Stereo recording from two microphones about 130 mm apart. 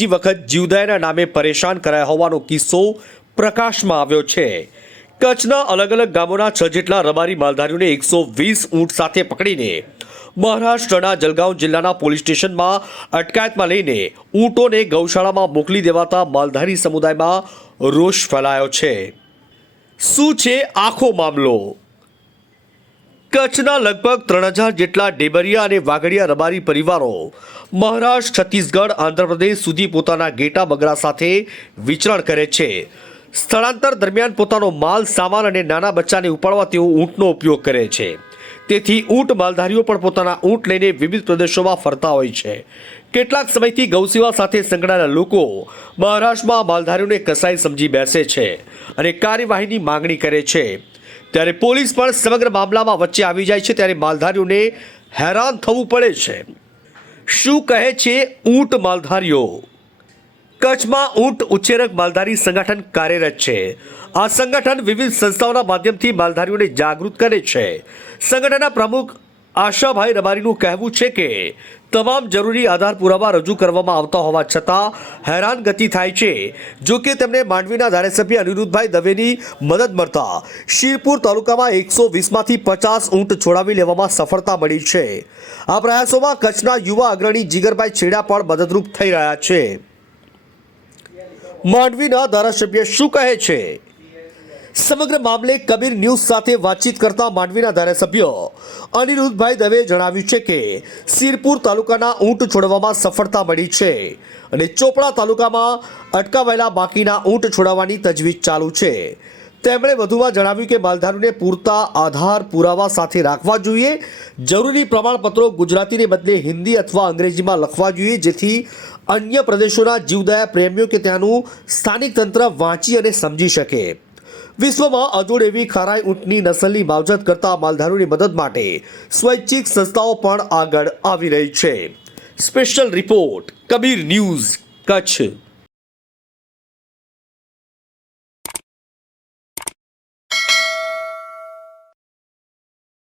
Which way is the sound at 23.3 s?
5° left (ahead or behind).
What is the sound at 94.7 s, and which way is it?
A man's voice, 30° left (ahead or behind).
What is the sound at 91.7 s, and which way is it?
Speech, 35° left (ahead or behind).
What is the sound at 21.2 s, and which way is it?
Speech, 10° left (ahead or behind).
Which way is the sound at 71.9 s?
15° left (ahead or behind).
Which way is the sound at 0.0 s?
5° left (ahead or behind).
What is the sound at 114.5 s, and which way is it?
Speech, 45° left (ahead or behind).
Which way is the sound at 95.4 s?
35° left (ahead or behind).